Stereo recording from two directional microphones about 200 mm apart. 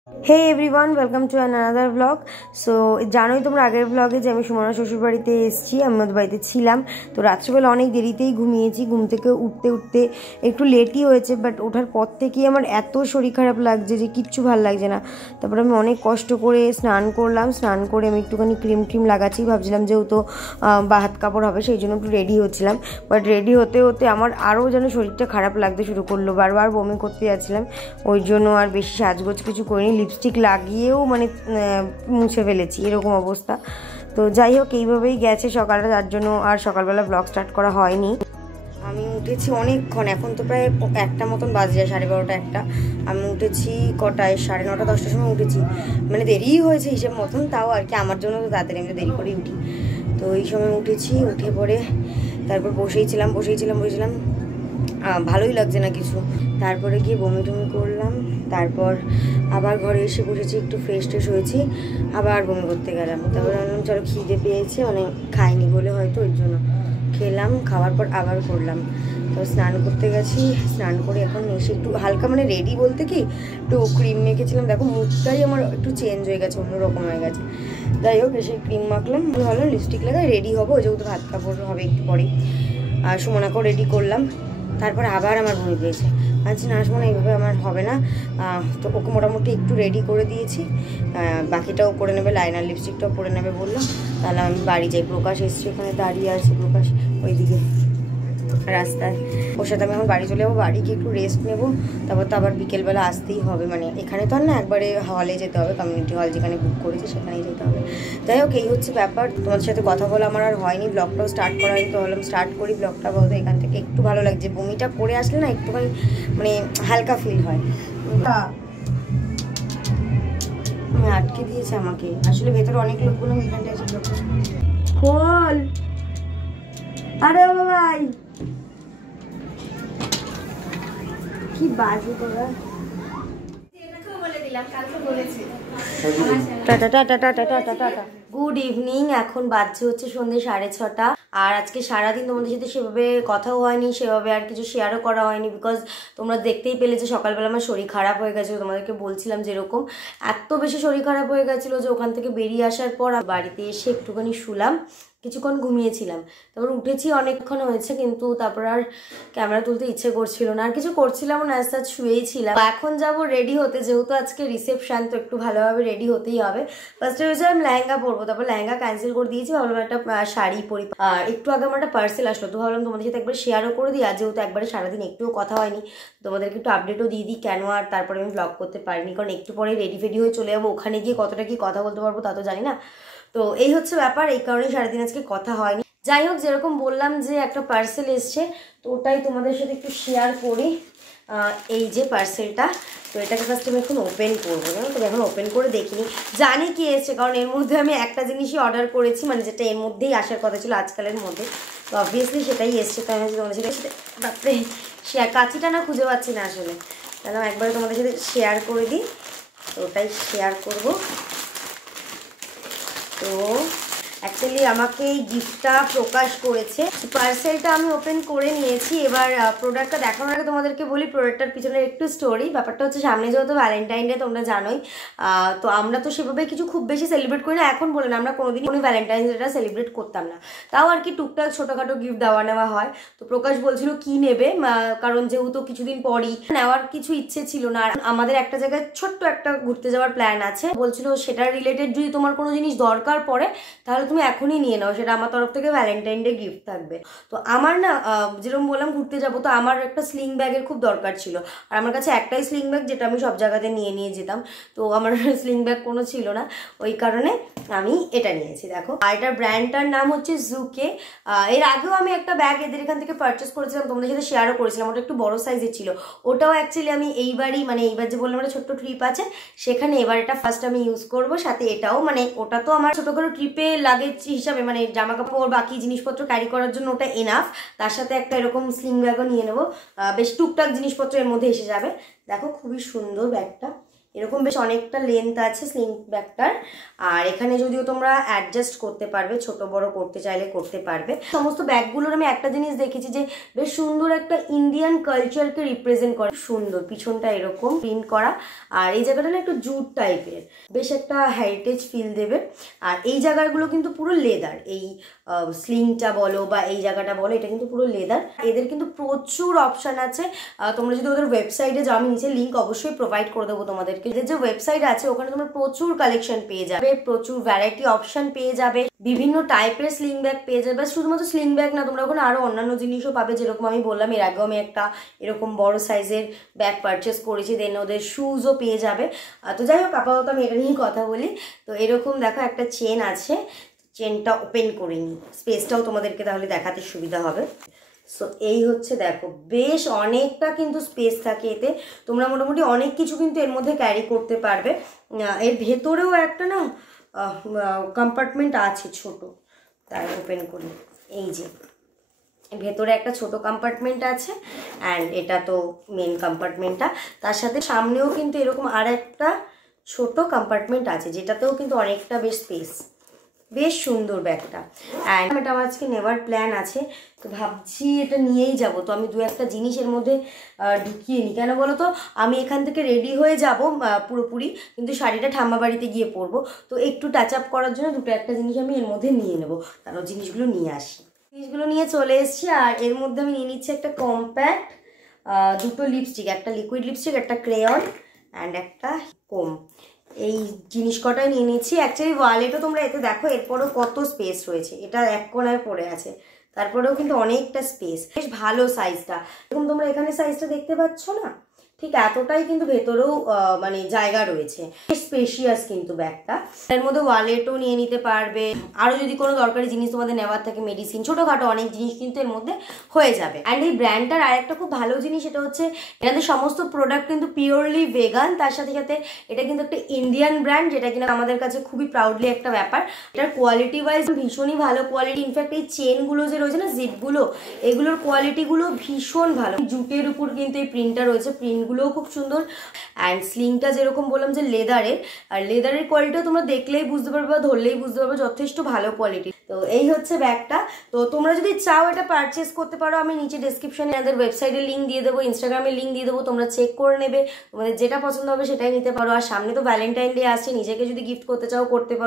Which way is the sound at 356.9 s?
Centre (ahead or behind).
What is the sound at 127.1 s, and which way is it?
Speech, 15° left (ahead or behind).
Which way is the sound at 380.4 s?
5° right (ahead or behind).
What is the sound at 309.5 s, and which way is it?
A woman's voice, centre (ahead or behind).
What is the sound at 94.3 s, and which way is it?
A woman's voice, centre (ahead or behind).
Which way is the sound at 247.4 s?
Centre (ahead or behind).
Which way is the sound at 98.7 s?
10° right (ahead or behind).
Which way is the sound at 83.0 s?
Centre (ahead or behind).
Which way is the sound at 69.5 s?
Centre (ahead or behind).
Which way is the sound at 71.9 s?
Centre (ahead or behind).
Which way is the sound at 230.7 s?
Centre (ahead or behind).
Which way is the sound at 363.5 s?
Centre (ahead or behind).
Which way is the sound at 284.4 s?
5° right (ahead or behind).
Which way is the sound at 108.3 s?
Centre (ahead or behind).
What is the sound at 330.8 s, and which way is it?
A woman's voice, centre (ahead or behind).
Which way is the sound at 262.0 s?
5° right (ahead or behind).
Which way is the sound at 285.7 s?
Centre (ahead or behind).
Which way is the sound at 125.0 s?
10° left (ahead or behind).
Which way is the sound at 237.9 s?
5° right (ahead or behind).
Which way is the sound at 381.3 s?
5° right (ahead or behind).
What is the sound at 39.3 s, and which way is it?
Speech, centre (ahead or behind).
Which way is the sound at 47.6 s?
Centre (ahead or behind).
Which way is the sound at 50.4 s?
Centre (ahead or behind).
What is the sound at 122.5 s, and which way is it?
A woman's voice, centre (ahead or behind).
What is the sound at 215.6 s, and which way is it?
Speech, centre (ahead or behind).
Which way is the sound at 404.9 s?
Centre (ahead or behind).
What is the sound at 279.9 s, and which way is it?
A woman's voice, centre (ahead or behind).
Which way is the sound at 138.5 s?
5° right (ahead or behind).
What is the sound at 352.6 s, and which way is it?
A woman's voice, centre (ahead or behind).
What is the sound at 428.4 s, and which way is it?
A woman's voice, 5° right (ahead or behind).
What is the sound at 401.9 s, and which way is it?
A woman's voice, centre (ahead or behind).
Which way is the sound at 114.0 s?
Centre (ahead or behind).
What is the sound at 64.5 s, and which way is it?
A man's voice, 5° left (ahead or behind).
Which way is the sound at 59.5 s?
Centre (ahead or behind).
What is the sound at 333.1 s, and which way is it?
A woman's voice, centre (ahead or behind).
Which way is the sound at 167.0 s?
Centre (ahead or behind).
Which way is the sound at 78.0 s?
5° right (ahead or behind).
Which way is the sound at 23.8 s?
5° left (ahead or behind).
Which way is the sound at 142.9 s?
Centre (ahead or behind).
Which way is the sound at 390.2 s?
Centre (ahead or behind).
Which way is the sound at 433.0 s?
Centre (ahead or behind).